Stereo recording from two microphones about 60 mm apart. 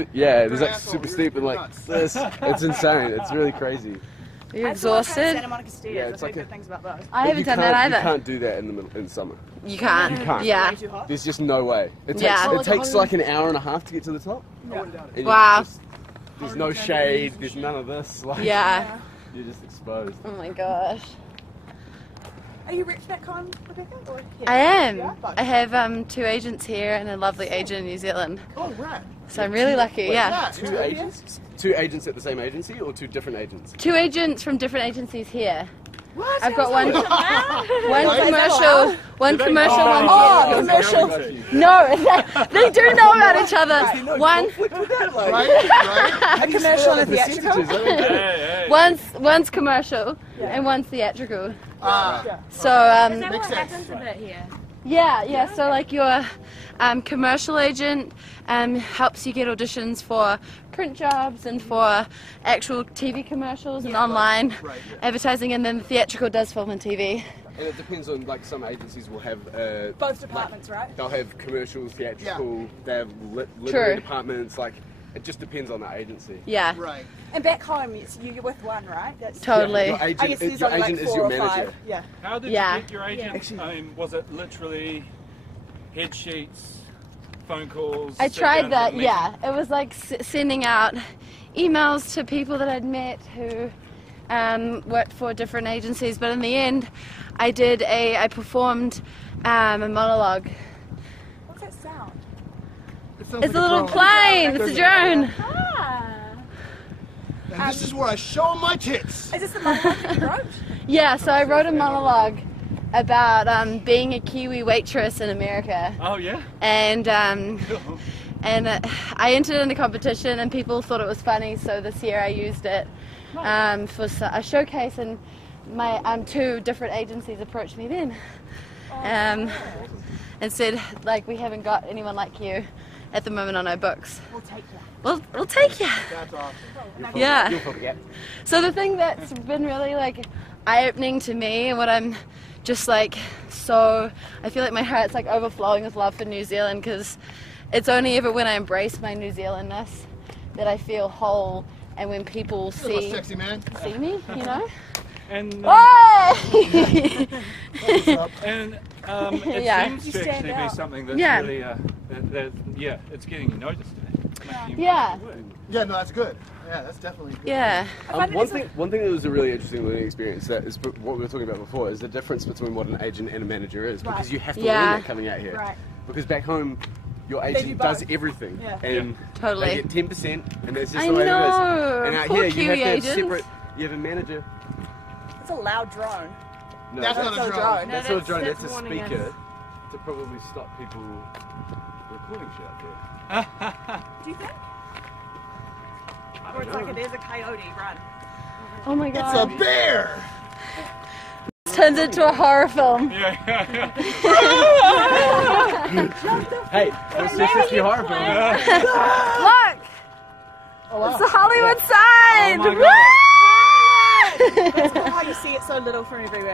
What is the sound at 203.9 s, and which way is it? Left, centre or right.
Speech, centre.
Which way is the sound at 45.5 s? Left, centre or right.
Centre.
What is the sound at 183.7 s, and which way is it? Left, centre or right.
Speech, left.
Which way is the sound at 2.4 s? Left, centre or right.
Left.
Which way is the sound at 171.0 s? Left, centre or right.
Left.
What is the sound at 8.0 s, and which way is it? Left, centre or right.
Speech, left.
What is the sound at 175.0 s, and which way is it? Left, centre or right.
A man's voice, left.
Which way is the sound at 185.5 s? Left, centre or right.
Right.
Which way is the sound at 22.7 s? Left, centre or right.
Right.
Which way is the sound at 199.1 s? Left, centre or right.
Left.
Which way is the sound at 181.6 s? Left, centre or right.
Centre.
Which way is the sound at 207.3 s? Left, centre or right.
Centre.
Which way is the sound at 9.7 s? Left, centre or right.
Centre.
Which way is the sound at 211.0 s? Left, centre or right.
Left.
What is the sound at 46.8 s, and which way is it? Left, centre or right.
Speech, right.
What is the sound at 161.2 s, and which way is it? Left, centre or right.
Speech, centre.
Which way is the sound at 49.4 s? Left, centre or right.
Left.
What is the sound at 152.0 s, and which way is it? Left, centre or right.
Speech, centre.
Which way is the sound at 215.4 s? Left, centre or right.
Right.